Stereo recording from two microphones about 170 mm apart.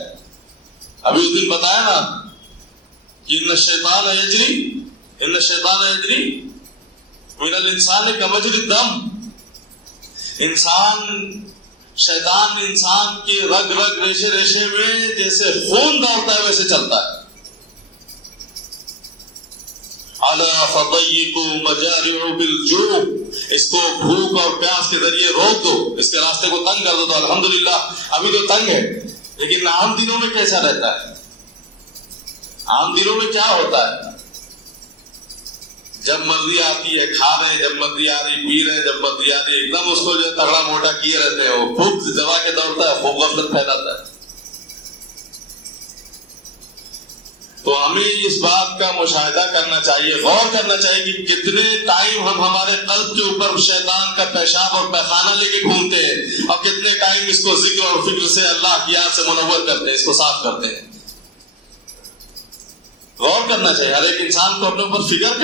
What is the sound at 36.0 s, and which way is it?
A man's voice, 35° right (ahead or behind).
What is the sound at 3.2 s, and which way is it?
A man's voice, 35° right (ahead or behind).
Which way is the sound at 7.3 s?
35° right (ahead or behind).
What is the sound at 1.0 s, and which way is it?
A man's voice, 35° right (ahead or behind).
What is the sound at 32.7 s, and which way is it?
A man's voice, 35° right (ahead or behind).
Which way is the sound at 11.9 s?
35° right (ahead or behind).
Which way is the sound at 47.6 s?
35° right (ahead or behind).